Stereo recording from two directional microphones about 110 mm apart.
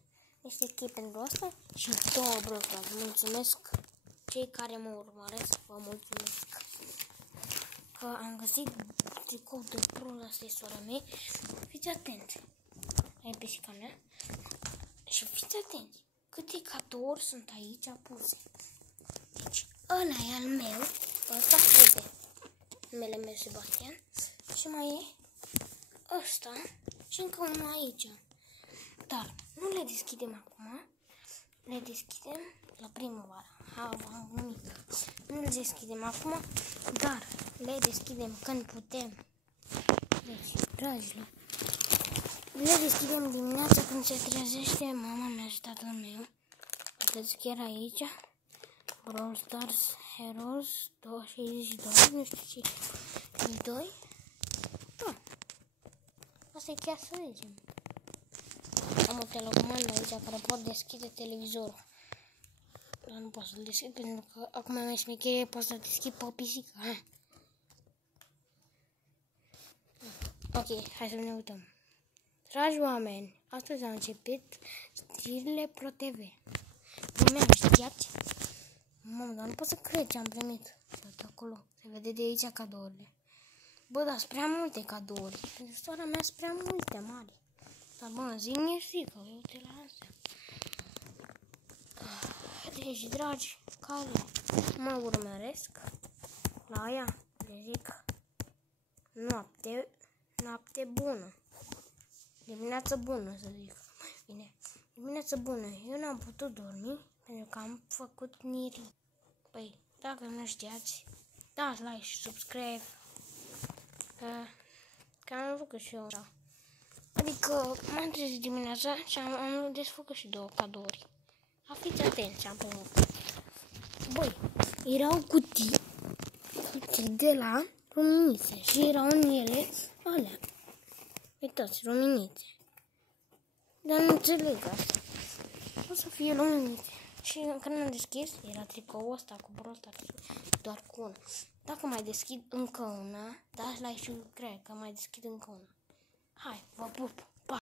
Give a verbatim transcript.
Este ok pentru asta și dobro, frate, mulțumesc cei care mă urmăresc, vă mulțumesc că am găsit tricou de pro la sora mea. Fiți atenți, ai pisica mea și fiți atenți câte cadouri sunt aici puse. Deci ăla e al meu, ăsta este numele meu Sebastian și mai e ăsta și încă unul aici. Dar nu le deschidem acum, le deschidem la primăvară. Ha, v-am numit. Nu le deschidem acum, dar le deschidem când putem. Deci, dragilor, le deschidem dimineața când se trezește mama mea și tatăl meu. Vedeți chiar aici. Brawl Stars Heroes două șaizeci și doi, nu știu ce doi. Da. Asta e chiar să zicem. Am o telecomandă aici care pot deschide televizorul. Dar nu pot să-l deschid pentru că acum mai șmecherie, pot să deschid pe pisică. Ha? Ok, hai să ne uităm. Dragi oameni, astăzi am început știrile Pro T V. Lumea știați? Mamă, dar nu pot să cred ce am primit. Uite acolo, se vede de aici cadourile. Bă, dar sunt prea multe cadouri. Pentru sora mea sunt prea multe mari. Dar bă, zi-mi frică, uite la asta. Deci, dragi, care mă urmăresc, la aia le zic noapte, noapte bună. Dimineață bună, să zic. Bine, dimineață bună. Eu n-am putut dormi pentru că am făcut niri. Păi, dacă nu știați, dați like și subscribe. Că, că am făcut și eu așa. Adică m-am trezit dimineața și am, am desfăcut și două cadouri. A, fiți atenți, am primit. Băi, erau cutii, cutii de la ruminițe și erau în ele alea. Uitați, ruminițe. Dar nu înțeleg asta. O să fie luminițe. Și când am deschis, era tricoul ăsta cu brosta, doar cu una. Dacă mai deschid încă una, dați like și cred că mai deschid încă una. Hai, vă pup!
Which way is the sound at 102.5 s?
25° left (ahead or behind).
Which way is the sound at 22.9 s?
10° right (ahead or behind).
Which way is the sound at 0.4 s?
20° left (ahead or behind).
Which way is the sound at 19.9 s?
5° right (ahead or behind).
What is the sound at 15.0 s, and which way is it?
Speech, 15° left (ahead or behind).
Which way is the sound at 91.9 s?
5° left (ahead or behind).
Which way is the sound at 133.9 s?
55° left (ahead or behind).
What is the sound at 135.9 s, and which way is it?
Speech, 25° left (ahead or behind).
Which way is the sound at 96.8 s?
20° left (ahead or behind).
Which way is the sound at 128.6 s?
80° left.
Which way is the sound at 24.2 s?
40° left (ahead or behind).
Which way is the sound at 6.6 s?
30° left (ahead or behind).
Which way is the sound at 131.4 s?
55° left (ahead or behind).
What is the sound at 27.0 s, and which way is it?
A child's voice, 45° left (ahead or behind).